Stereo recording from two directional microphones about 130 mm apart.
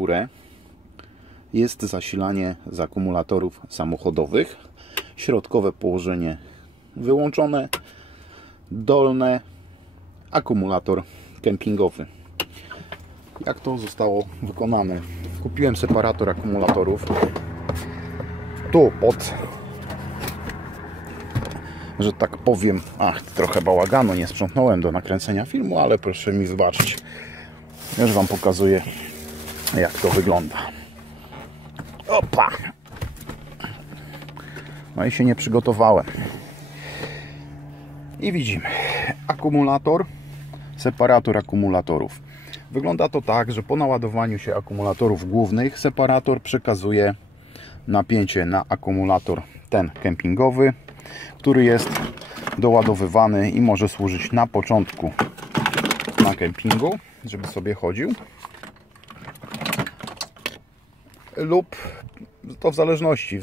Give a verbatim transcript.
górę jest zasilanie z akumulatorów samochodowych. Środkowe położenie wyłączone, dolne akumulator kempingowy. Jak to zostało wykonane? Kupiłem separator akumulatorów. Tu pod, że tak powiem, ach, trochę bałaganu, nie sprzątnąłem do nakręcenia filmu, ale proszę mi wybaczyć. Już Wam pokazuję, jak to wygląda. Opa! No i się nie przygotowałem. I widzimy akumulator, separator akumulatorów. Wygląda to tak, że po naładowaniu się akumulatorów głównych separator przekazuje napięcie na akumulator ten kempingowy, który jest doładowywany i może służyć na początku na kempingu, żeby sobie chodził, lub to w zależności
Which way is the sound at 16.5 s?
55° right (ahead or behind).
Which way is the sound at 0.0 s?
50° right (ahead or behind).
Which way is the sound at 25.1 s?
60° right (ahead or behind).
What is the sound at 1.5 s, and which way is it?
Speech, 50° right (ahead or behind).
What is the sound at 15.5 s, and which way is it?
Speech, 60° right (ahead or behind).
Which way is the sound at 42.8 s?
20° left (ahead or behind).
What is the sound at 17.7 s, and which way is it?
Music, 40° right (ahead or behind).